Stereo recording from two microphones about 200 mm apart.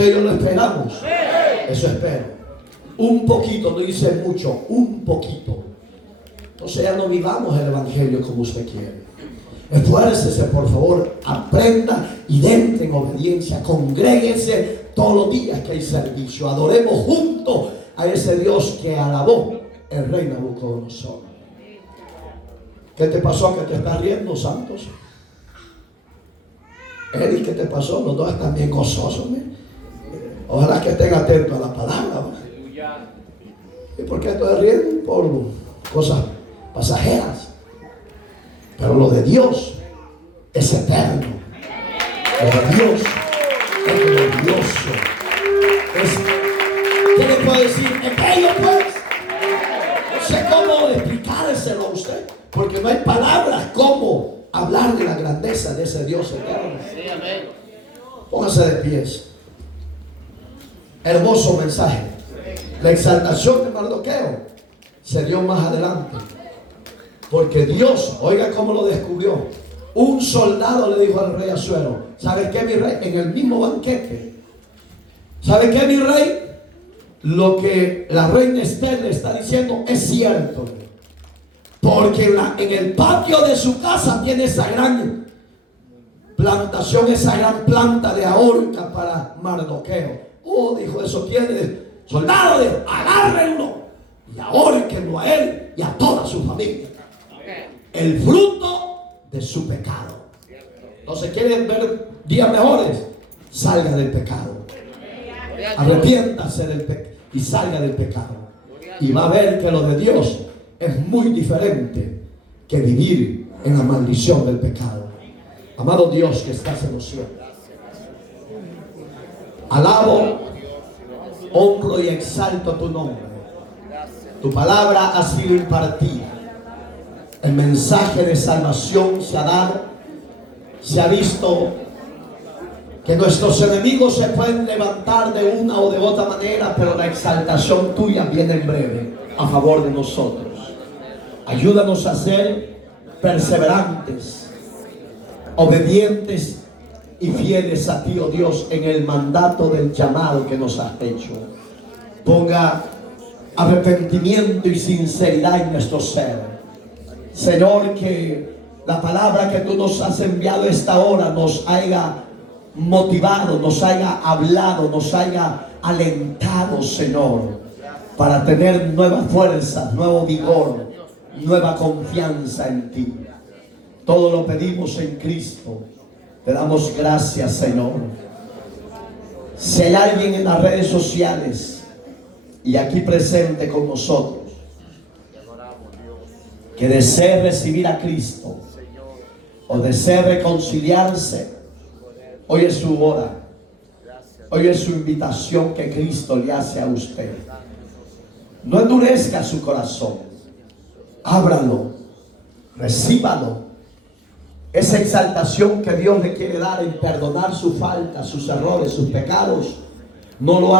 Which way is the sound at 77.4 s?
25° left (ahead or behind).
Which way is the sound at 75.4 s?
25° left (ahead or behind).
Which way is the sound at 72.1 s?
25° left (ahead or behind).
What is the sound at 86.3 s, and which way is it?
A man's voice, 25° left (ahead or behind).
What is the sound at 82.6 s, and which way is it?
A man's voice, 25° left (ahead or behind).